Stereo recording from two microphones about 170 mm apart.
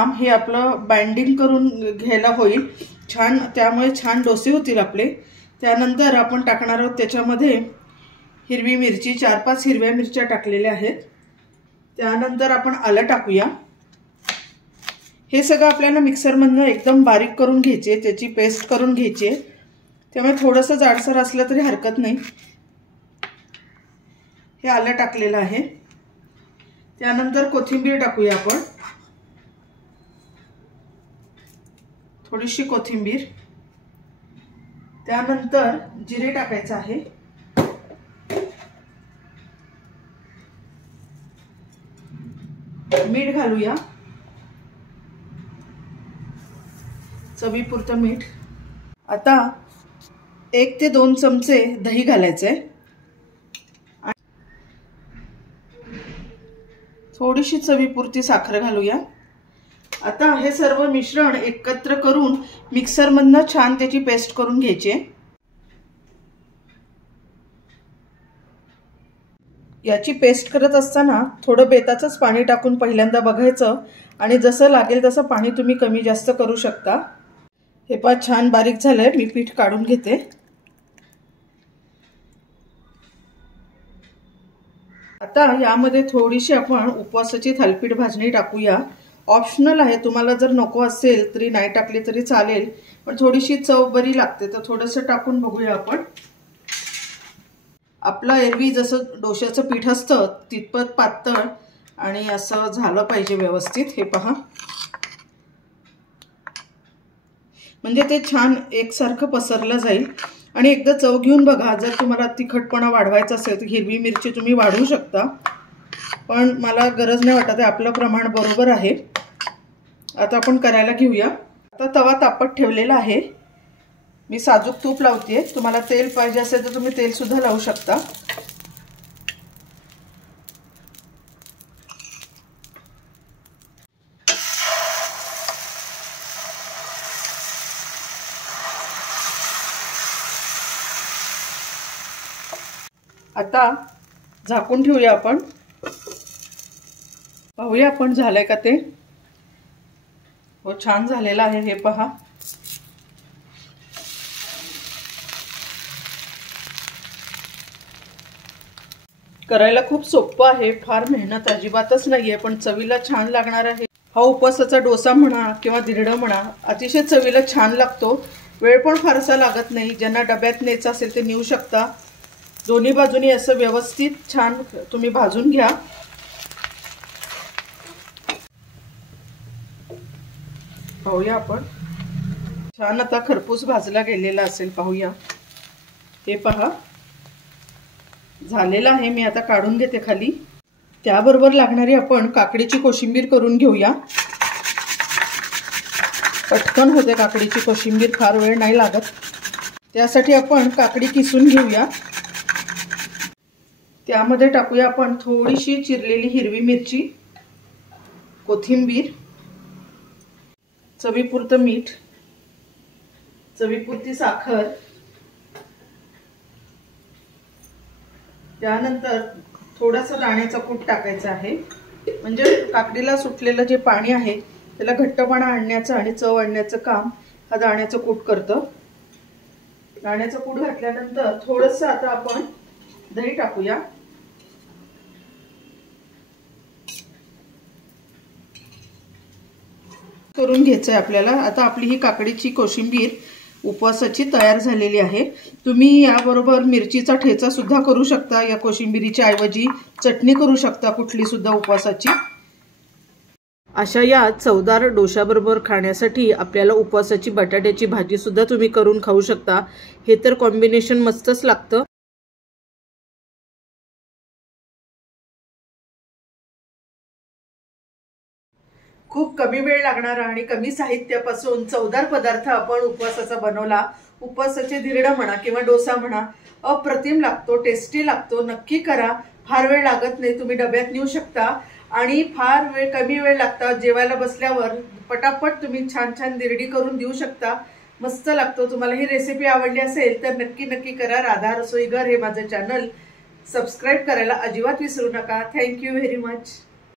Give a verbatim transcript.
हे आपलं बाइंडिंग करून घ्यायला होईल छान, त्यामुळे छान डोसे होतील आपले। त्यानंतर आपण टाकणार आहोत त्याच्यामध्ये हिरवी मिरची, चार पाच हिरव्या मिरच्या टाकलेल्या आहेत। त्यानंतर आपण आलं टाकूया। हे सगळं आपल्याला मिक्सरमधून एकदम बारीक करून घ्यायचे, त्याची पेस्ट करून घ्यायची आहे, त्यामुळे थोडंसं जाडसर असलं तरी हरकत नाही। हे आलं टाकलेलं आहे। त्यानंतर कोथिंबीर टाकूया आपण, थोडीशी कोथिंबीर। त्यानंतर जिरे टाकायचं आहे। मीठ घालूया, चवीपुरतं मीठ। आता एक ते दोन चमचे दही घालायचंय, थोडीशी चवीपुरती साखर घालूया। आता हे सर्व मिश्रण एकत्र करून मिक्सरमधनं छान त्याची पेस्ट करून घ्यायची आहे। याची पेस्ट करत असताना थोडं बेताचंच पाणी टाकून पहिल्यांदा बघायचं आणि जसं लागेल तसं पाणी तुम्ही कमी जास्त करू शकता। हे पहा छान बारीक झालंय, मी पीठ काढून घेते। आता यामध्ये थोडीशी आपण उपवासाची थालीपीठ भाजणी टाकूया, ऑप्शनल आहे, तुम्हाला जर नको असेल तरी नाही टाकली तरी चालेल, पण थोडीशी चव बरी लागते तर थोडंसं टाकून बघूया आपण। आपला एरवी जसं डोश्याचं पीठ असतं तितपत पातळ आणि असं झालं पाहिजे व्यवस्थित। हे पहा, म्हणजे ते छान एकसारखं पसरलं जाईल। आणि एकदा चव घेऊन बघा, जर तुम्हाला तिखटपणा वाढवायचा असेल तर हिरवी मिरची तुम्ही वाढवू शकता, पण मला गरज नाही वाटत आहे, आपलं प्रमाण बरोबर आहे। आता आपण करायला घेऊया। आता तवा तापत ठेवलेला आहे, मी साजूक तूप लावते, तुम्हाला तेल पाहिजे असेल तर तुम्ही तेल सुद्धा लावू शकता। आता झाकून ठेवूया आपण, पाहूया आपण झालंय का ते। हो, छान झालेलं आहे, हे पहा। करायला खूप सोपं आहे, फार मेहनत अजिबातच नाहीये, पण चवीला छान लागणार आहे। हा उपवासाचा डोसा म्हणा किंवा धिरडं म्हणा, अतिशय चवीला छान लागतो, वेळ पण फारसा लागत नाही। ज्यांना डब्यात न्यायचं असेल ते नेऊ शकता। दोन्ही बाजूनी असं व्यवस्थित छान तुम्ही भाजून घ्या। पाहूया आपण, छान आता खरपूस भाजला गेलेला असेल, पाहूया। हे पहा झालेलं आहे, मी आता काढून घेते खाली। त्याबरोबर लागणारी आपण काकडीची कोशिंबीर करून घेऊया। पटकन होते काकडीची कोशिंबीर, फार वेळ नाही लागत। त्यासाठी आपण काकडी किसून घेऊया। त्यामध्ये टाकूया आपण थोडीशी चिरलेली हिरवी मिरची, कोथिंबीर, चवीपुरतं मीठ, चवीपुरती साखर, त्यानंतर थोडासा दाण्याचा कूट टाकायचा आहे, म्हणजे काकडीला सुटलेलं जे पाणी आहे त्याला घट्टपणा आणण्याचं आणि चव आणण्याचं काम हा दाण्याचं कूट करतं। दाण्याचं कूट घातल्यानंतर थोडंसं आता आपण दही टाकूया। करून घ्यायचं आहे आपल्याला। आता आपली ही काकडीची कोशिंबीर उपवासाची तयार झालेली आहे। तुम्ही याबरोबर मिरचीचा ठेचा सुद्धा करू शकता, या कोशिंबीरीच्या ऐवजी चटणी करू शकता कुठली सुद्धा उपवासाची। अशा या चवदार डोशाबरोबर खाण्यासाठी आपल्याला उपवासाची बटाट्याची भाजी सुद्धा तुम्ही करून खाऊ शकता। हे तर कॉम्बिनेशन मस्तच लागतं। खूप कमी वेळ लागणारा आणि कमी साहित्यापासून चवदार पदार्थ आपण उपवासाचा बनवला। उपवासाचे धिरडं म्हणा किंवा डोसा म्हणा, अप्रतिम लागतो, टेस्टी लागतो। नक्की करा, फार वेळ लागत नाही, तुम्ही डब्यात नेऊ शकता आणि फार वेळ कमी वेळ लागता। जेवायला बसल्यावर पटापट तुम्ही छान छान धिरडी करून देऊ शकता, मस्त लागतो। तुम्हाला ही रेसिपी आवडली असेल तर नक्की नक्की करा। राधा रसोईघर हे माझं चॅनल सबस्क्राईब करायला अजिबात विसरू नका। Thank you very much.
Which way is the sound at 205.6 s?
55° left (ahead or behind).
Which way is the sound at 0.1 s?
50° left (ahead or behind).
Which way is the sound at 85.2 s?
60° left (ahead or behind).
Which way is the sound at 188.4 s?
50° left (ahead or behind).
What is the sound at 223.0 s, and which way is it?
Speech, 70° left (ahead or behind).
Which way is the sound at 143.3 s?
30° left (ahead or behind).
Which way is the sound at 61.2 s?
60° left (ahead or behind).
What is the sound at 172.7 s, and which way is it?
Dishes, 45° left (ahead or behind).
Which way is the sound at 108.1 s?
55° left (ahead or behind).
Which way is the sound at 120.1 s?
65° left (ahead or behind).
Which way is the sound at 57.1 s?
60° left (ahead or behind).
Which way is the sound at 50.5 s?
60° left (ahead or behind).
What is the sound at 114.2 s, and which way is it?
A man's voice, 55° left (ahead or behind).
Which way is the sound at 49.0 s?
60° left (ahead or behind).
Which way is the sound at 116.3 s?
60° left (ahead or behind).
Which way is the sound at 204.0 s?
55° left (ahead or behind).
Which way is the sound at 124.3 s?
60° left (ahead or behind).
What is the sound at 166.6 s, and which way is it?
Speech, 60° left (ahead or behind).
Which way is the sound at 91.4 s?
60° left (ahead or behind).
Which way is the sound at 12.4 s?
50° left (ahead or behind).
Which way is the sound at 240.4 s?
60° left (ahead or behind).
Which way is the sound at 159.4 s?
40° left (ahead or behind).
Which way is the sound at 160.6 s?
50° left (ahead or behind).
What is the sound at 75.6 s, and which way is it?
A woman's voice, 60° left (ahead or behind).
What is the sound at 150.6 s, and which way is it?
Speech, 60° left (ahead or behind).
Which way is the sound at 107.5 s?
55° left (ahead or behind).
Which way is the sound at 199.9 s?
60° left (ahead or behind).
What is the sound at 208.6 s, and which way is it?
Speech, 55° left (ahead or behind).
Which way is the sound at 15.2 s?
55° left (ahead or behind).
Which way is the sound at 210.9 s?
60° left (ahead or behind).